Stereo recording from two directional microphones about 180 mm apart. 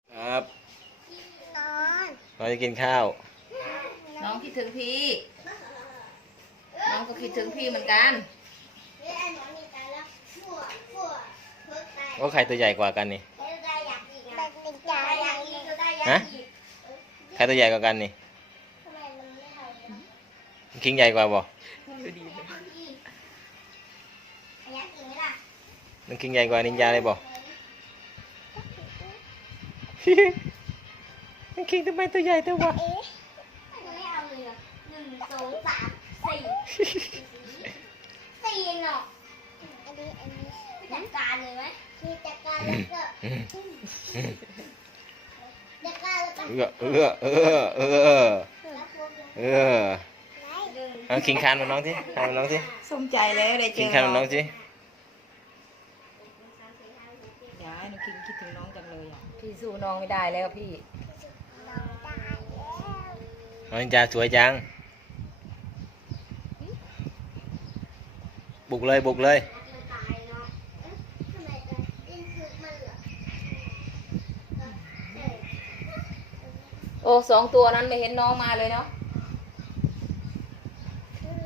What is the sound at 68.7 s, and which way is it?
Speech, 5° left (ahead or behind).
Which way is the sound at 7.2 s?
50° left (ahead or behind).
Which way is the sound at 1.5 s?
30° left (ahead or behind).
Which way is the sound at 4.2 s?
40° left (ahead or behind).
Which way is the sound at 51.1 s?
Centre (ahead or behind).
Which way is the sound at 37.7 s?
5° right (ahead or behind).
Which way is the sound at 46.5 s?
5° right (ahead or behind).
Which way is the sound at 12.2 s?
5° right (ahead or behind).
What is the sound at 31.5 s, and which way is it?
A woman's voice, 5° right (ahead or behind).